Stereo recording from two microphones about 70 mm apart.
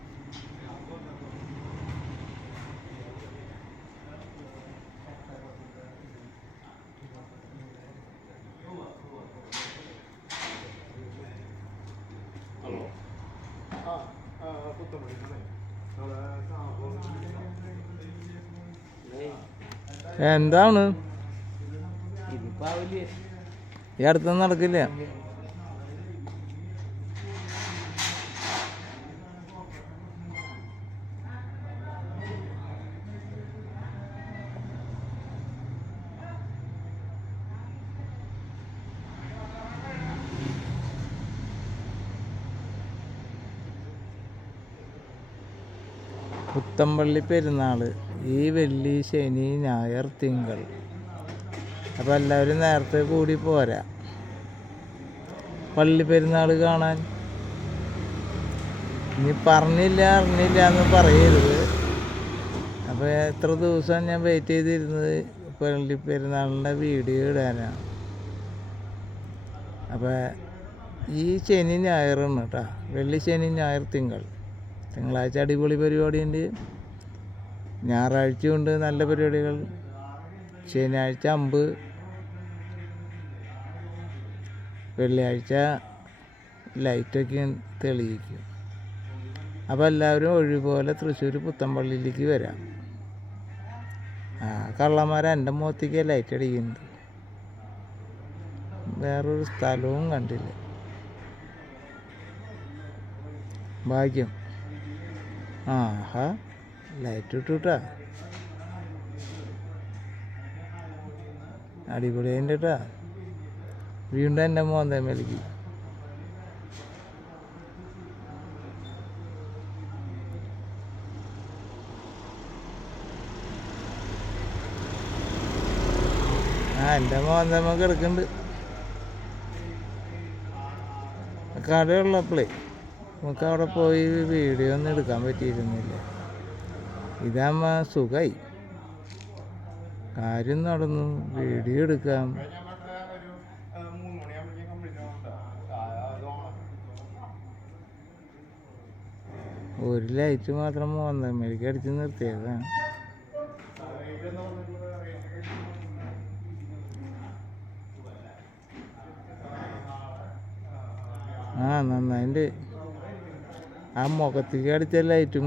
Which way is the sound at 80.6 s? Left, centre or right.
Centre.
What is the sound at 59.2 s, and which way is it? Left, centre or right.
Speech, centre.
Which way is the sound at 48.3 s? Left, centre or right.
Right.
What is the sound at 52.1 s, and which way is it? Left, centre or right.
Speech, centre.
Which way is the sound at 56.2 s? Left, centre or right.
Centre.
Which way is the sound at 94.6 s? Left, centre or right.
Centre.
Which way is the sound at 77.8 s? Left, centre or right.
Centre.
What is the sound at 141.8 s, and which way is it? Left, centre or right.
Speech, right.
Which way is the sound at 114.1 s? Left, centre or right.
Right.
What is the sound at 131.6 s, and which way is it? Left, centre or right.
Speech, centre.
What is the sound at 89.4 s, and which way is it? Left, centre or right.
Speech, centre.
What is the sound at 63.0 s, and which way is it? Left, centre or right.
Speech, centre.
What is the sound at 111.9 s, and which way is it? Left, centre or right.
Speech, right.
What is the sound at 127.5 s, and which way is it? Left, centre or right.
Speech, right.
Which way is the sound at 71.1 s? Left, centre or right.
Centre.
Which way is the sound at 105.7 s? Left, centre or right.
Right.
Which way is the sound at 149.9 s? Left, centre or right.
Centre.